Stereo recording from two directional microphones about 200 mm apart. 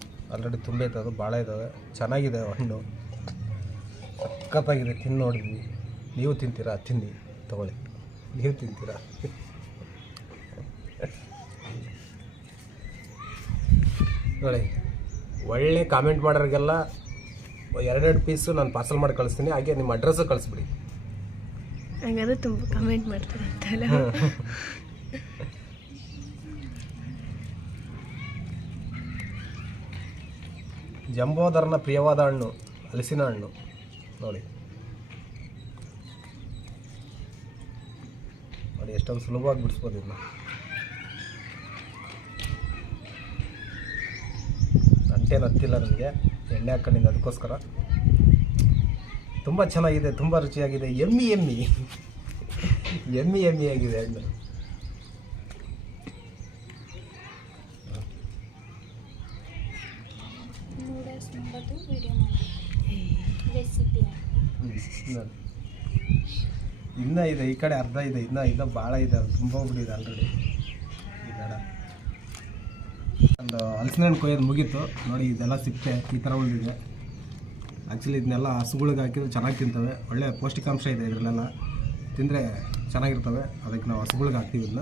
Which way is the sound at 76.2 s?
10° right (ahead or behind).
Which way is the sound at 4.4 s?
10° left (ahead or behind).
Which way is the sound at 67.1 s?
5° right (ahead or behind).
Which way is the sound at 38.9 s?
5° right (ahead or behind).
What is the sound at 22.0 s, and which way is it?
A woman's voice, 10° right (ahead or behind).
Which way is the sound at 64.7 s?
15° right (ahead or behind).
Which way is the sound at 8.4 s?
10° left (ahead or behind).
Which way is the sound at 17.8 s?
25° right (ahead or behind).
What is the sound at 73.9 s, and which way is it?
Speech, 30° right (ahead or behind).